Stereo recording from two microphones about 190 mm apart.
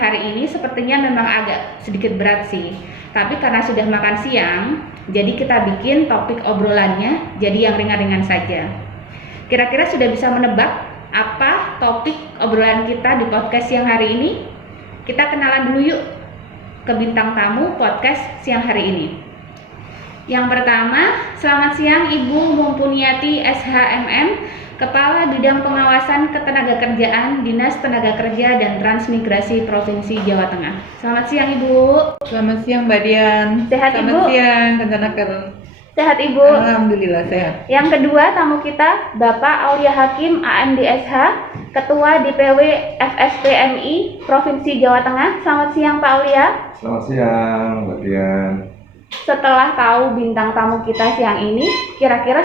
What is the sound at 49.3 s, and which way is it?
A woman's voice, 5° right (ahead or behind).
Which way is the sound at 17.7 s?
55° left (ahead or behind).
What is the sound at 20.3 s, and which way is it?
A woman's voice, 55° left (ahead or behind).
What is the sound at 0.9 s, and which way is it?
A woman's voice, 55° left (ahead or behind).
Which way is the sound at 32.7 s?
55° left (ahead or behind).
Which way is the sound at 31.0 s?
55° left (ahead or behind).